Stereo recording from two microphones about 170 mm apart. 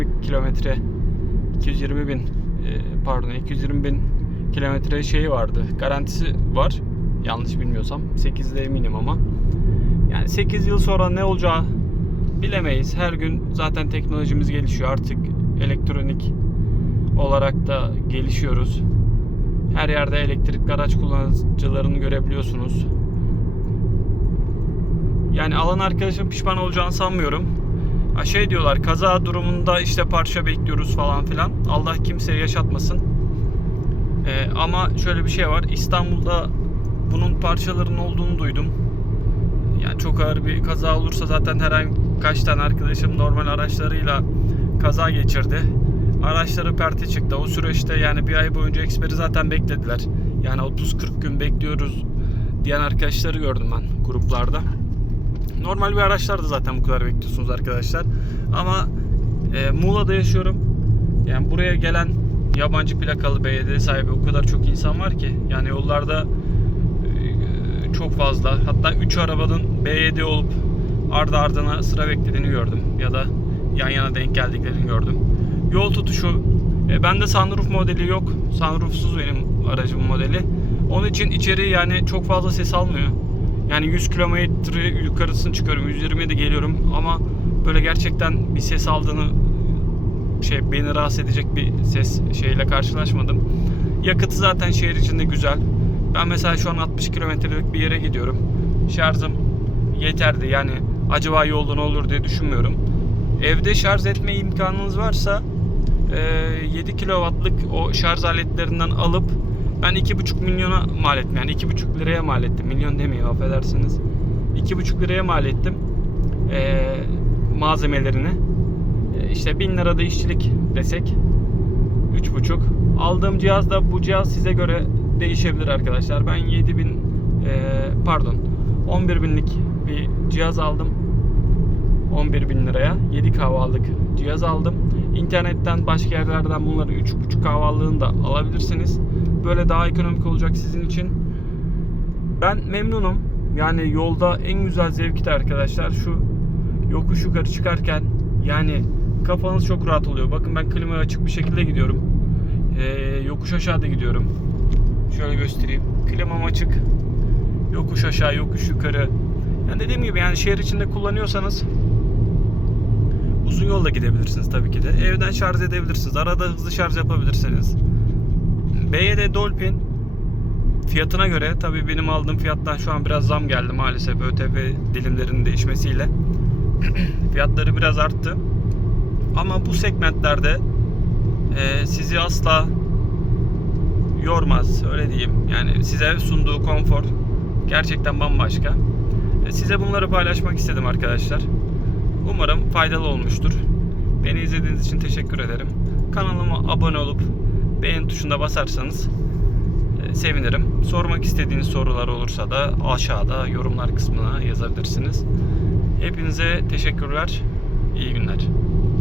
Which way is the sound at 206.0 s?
10° right (ahead or behind).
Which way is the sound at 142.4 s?
15° left (ahead or behind).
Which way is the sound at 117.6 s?
5° left (ahead or behind).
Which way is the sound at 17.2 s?
5° right (ahead or behind).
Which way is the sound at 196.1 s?
10° right (ahead or behind).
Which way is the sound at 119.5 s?
5° left (ahead or behind).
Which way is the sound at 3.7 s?
5° left (ahead or behind).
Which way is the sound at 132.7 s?
10° left (ahead or behind).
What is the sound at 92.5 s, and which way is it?
Speech, 15° right (ahead or behind).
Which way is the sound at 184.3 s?
Centre (ahead or behind).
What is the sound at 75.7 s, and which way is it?
Speech, 10° right (ahead or behind).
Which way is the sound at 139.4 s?
5° left (ahead or behind).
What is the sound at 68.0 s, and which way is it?
Speech, 5° right (ahead or behind).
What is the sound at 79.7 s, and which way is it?
Speech, 10° right (ahead or behind).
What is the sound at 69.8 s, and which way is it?
Speech, 5° right (ahead or behind).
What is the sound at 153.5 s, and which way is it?
Speech, centre (ahead or behind).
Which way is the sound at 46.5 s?
15° right (ahead or behind).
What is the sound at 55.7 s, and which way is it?
Speech, 25° right (ahead or behind).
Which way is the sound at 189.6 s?
10° right (ahead or behind).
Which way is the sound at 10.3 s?
10° left (ahead or behind).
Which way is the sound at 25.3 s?
Centre (ahead or behind).